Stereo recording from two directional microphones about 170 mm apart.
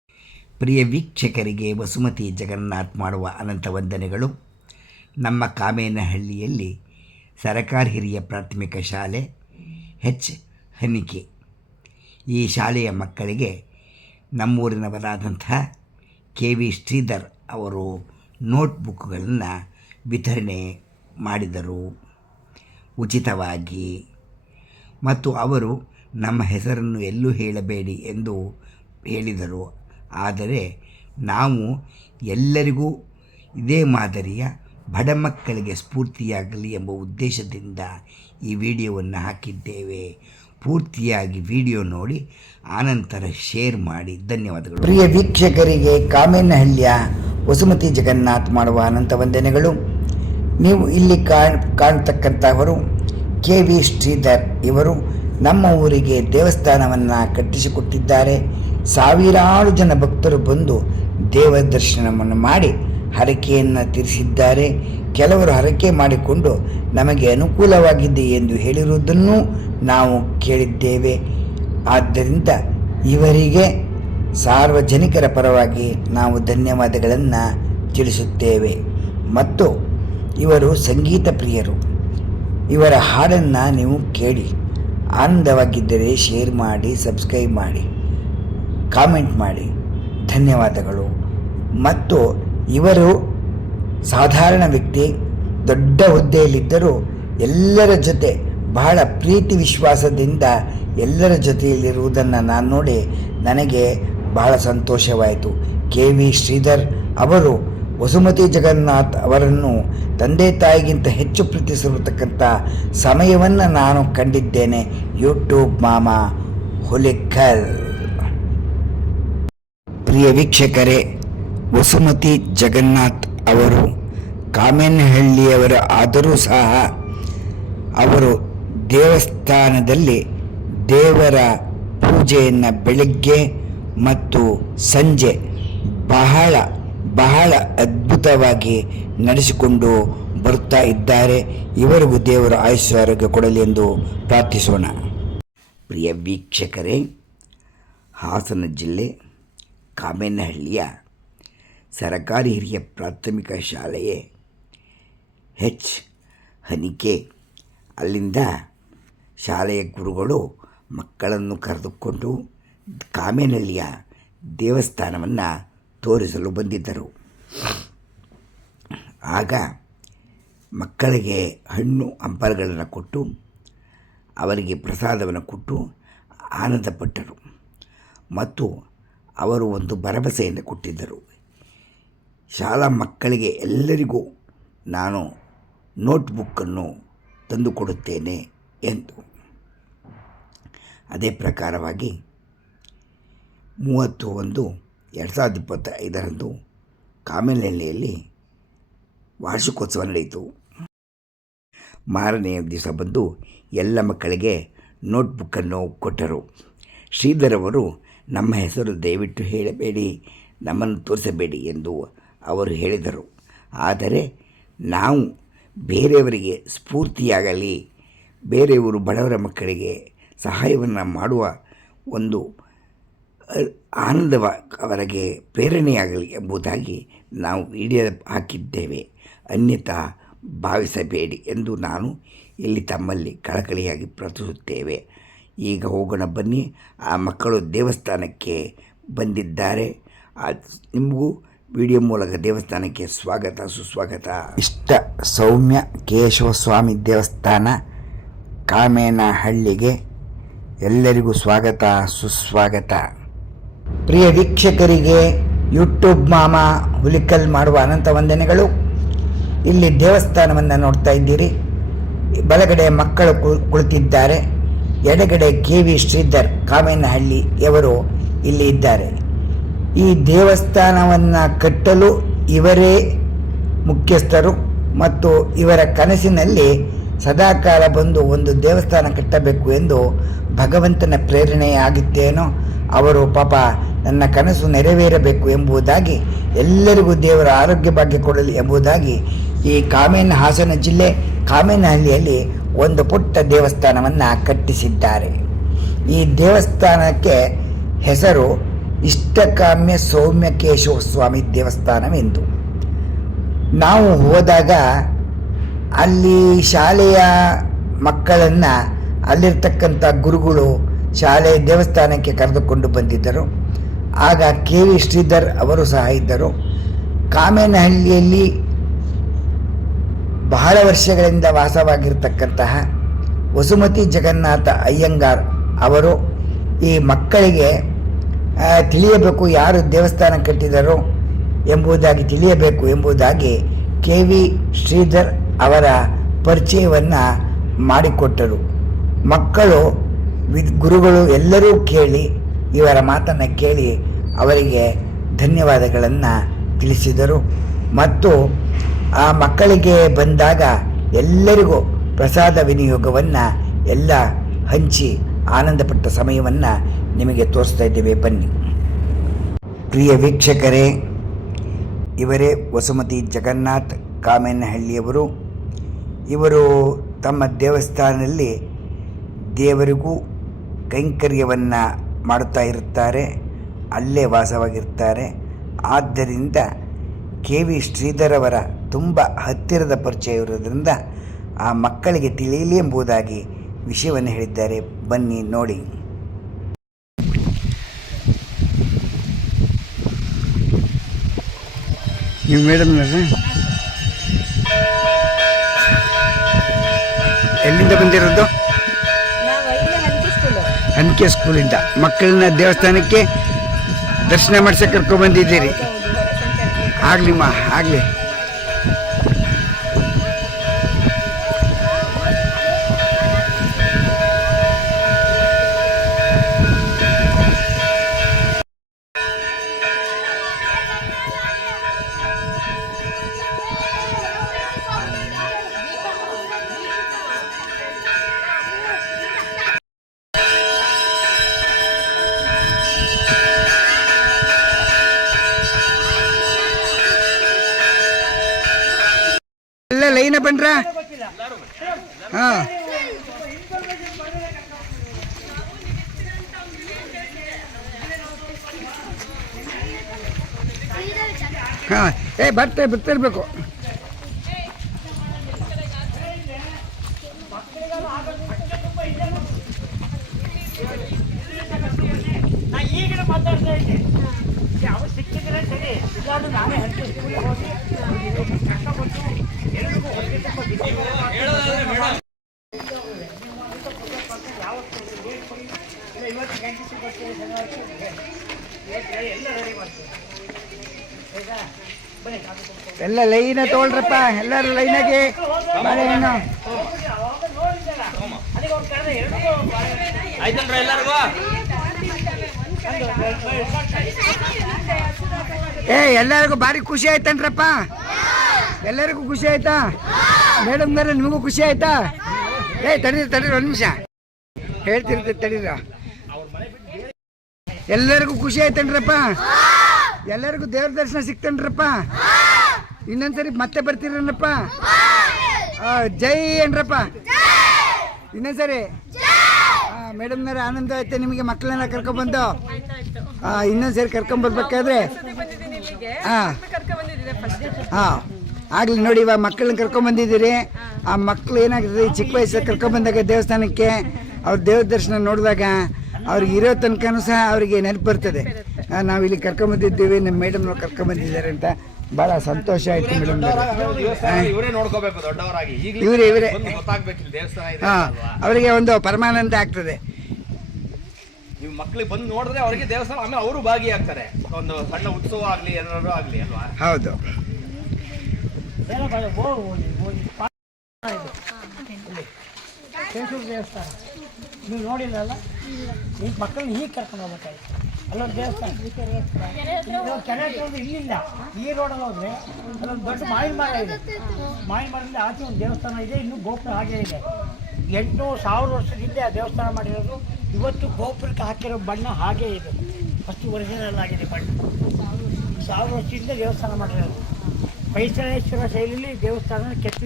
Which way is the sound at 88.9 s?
25° right (ahead or behind).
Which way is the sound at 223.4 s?
10° right (ahead or behind).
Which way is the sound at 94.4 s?
25° right (ahead or behind).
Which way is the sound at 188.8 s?
15° right (ahead or behind).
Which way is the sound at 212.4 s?
10° right (ahead or behind).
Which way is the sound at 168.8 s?
10° right (ahead or behind).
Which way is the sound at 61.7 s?
30° right (ahead or behind).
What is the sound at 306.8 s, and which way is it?
A man's voice, 20° right (ahead or behind).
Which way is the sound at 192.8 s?
15° right (ahead or behind).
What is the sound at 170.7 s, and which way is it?
Speech, 15° right (ahead or behind).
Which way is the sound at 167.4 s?
5° right (ahead or behind).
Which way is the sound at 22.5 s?
15° right (ahead or behind).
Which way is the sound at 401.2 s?
5° left (ahead or behind).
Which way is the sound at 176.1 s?
15° right (ahead or behind).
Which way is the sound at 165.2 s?
15° right (ahead or behind).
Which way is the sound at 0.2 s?
10° right (ahead or behind).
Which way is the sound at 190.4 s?
15° right (ahead or behind).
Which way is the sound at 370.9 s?
10° right (ahead or behind).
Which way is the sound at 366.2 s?
15° right (ahead or behind).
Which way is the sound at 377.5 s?
15° right (ahead or behind).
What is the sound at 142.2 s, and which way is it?
A man's voice, 55° right (ahead or behind).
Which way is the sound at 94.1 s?
25° right (ahead or behind).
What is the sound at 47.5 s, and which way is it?
A man's voice, 20° right (ahead or behind).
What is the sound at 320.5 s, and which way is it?
A man's voice, 20° right (ahead or behind).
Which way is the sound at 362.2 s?
15° right (ahead or behind).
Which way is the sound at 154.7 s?
15° right (ahead or behind).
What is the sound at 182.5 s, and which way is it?
Speech, 15° right (ahead or behind).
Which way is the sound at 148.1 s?
15° right (ahead or behind).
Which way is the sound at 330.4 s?
15° right (ahead or behind).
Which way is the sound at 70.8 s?
25° right (ahead or behind).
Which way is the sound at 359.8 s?
20° right (ahead or behind).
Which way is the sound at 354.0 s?
20° right (ahead or behind).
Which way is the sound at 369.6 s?
15° right (ahead or behind).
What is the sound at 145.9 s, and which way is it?
Speech, 10° right (ahead or behind).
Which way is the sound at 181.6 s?
15° right (ahead or behind).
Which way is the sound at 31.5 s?
5° right (ahead or behind).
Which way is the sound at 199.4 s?
15° right (ahead or behind).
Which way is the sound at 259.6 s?
20° right (ahead or behind).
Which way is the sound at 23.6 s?
15° right (ahead or behind).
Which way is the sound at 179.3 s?
15° right (ahead or behind).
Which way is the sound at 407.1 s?
Centre (ahead or behind).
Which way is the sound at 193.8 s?
15° right (ahead or behind).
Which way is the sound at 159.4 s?
15° right (ahead or behind).